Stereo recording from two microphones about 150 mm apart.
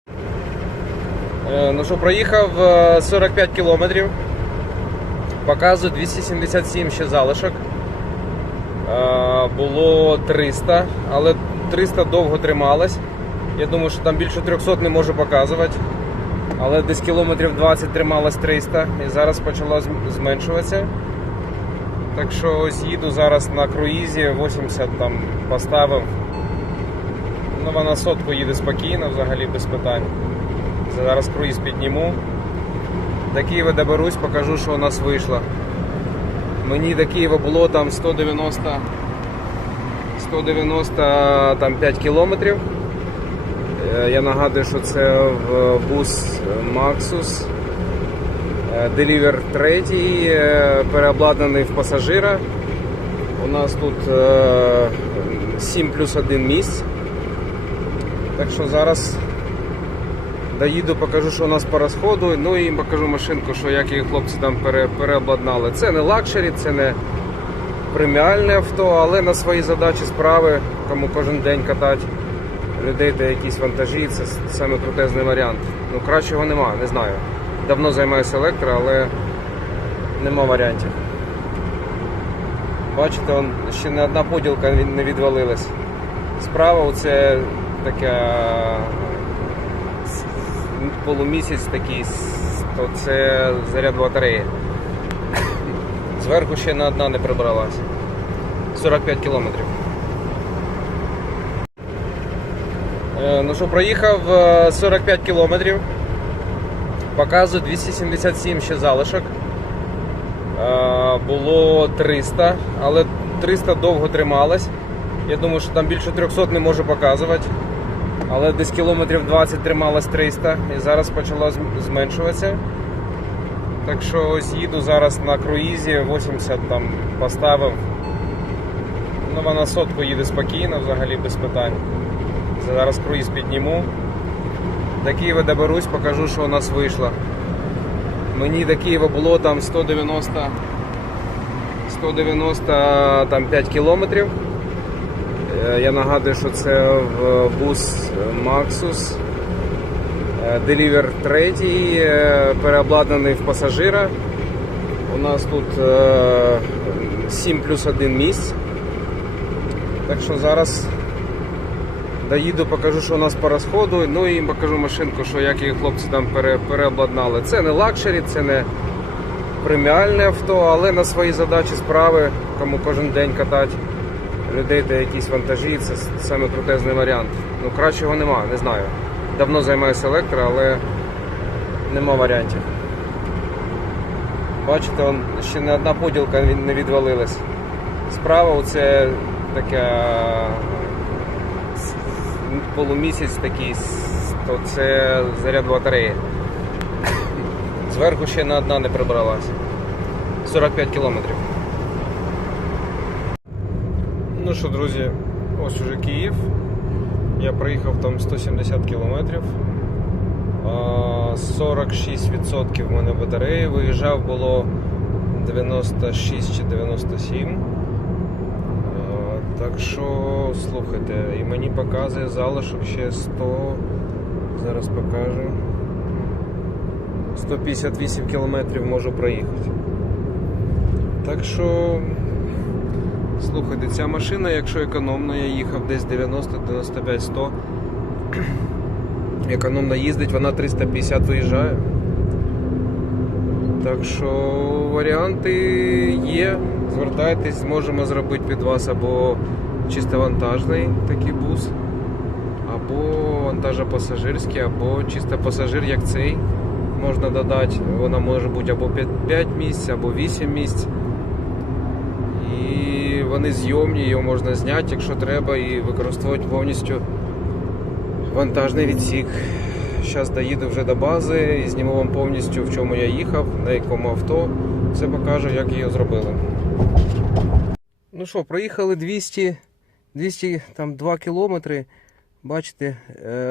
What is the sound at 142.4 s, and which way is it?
Speech, 5° left (ahead or behind).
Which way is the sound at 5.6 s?
5° right (ahead or behind).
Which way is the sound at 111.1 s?
10° right (ahead or behind).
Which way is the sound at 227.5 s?
20° right (ahead or behind).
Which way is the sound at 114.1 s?
5° right (ahead or behind).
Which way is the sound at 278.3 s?
Centre (ahead or behind).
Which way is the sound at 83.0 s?
15° right (ahead or behind).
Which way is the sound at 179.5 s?
20° left (ahead or behind).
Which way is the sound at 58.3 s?
20° right (ahead or behind).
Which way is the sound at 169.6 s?
20° right (ahead or behind).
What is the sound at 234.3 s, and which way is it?
Speech, 5° left (ahead or behind).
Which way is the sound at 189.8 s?
10° right (ahead or behind).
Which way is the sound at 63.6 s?
5° right (ahead or behind).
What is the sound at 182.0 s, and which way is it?
Speech, 20° right (ahead or behind).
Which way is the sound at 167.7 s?
10° right (ahead or behind).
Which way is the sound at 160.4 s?
20° right (ahead or behind).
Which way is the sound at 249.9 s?
Centre (ahead or behind).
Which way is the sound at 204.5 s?
5° left (ahead or behind).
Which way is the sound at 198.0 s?
10° right (ahead or behind).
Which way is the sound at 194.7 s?
15° right (ahead or behind).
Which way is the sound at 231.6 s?
5° right (ahead or behind).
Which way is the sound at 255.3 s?
Centre (ahead or behind).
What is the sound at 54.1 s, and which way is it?
Speech, 20° right (ahead or behind).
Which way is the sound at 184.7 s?
15° right (ahead or behind).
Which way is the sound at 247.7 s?
5° right (ahead or behind).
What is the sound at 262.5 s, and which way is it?
Speech, 5° right (ahead or behind).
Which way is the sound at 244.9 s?
10° right (ahead or behind).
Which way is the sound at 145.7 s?
20° right (ahead or behind).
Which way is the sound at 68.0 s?
15° right (ahead or behind).